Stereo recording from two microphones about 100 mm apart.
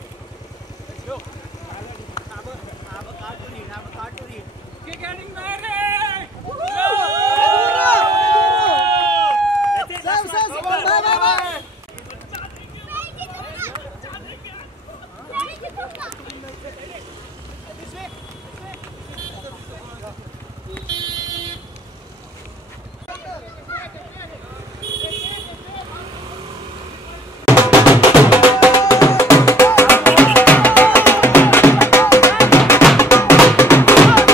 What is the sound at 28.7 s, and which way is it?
Music, 35° left (ahead or behind).